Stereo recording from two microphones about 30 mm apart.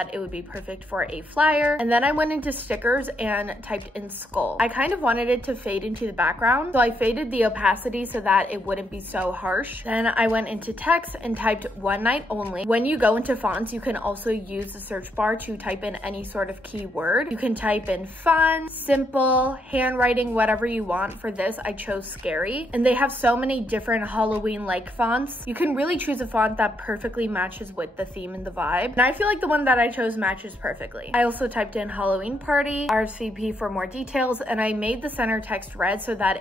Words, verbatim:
it would be perfect for a flyer. And then I went into stickers and typed in skull. I kind of wanted it to fade into the background, so I faded the opacity so that it wouldn't be so harsh. Then I went into text and typed one night only. When you go into fonts, you can also use the search bar to type in any sort of keyword. You can type in fun, simple, handwriting, whatever you want. For this, I chose scary. And they have so many different Halloween-like fonts. You can really choose a font that perfectly matches with the theme and the vibe. And I feel like the one that I chose matches perfectly. I also typed in Halloween party, R S V P for more details, and I made the center text red so that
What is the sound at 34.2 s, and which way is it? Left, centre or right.
A woman's voice, right.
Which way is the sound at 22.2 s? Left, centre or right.
Right.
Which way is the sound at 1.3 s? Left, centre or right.
Right.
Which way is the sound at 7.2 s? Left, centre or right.
Right.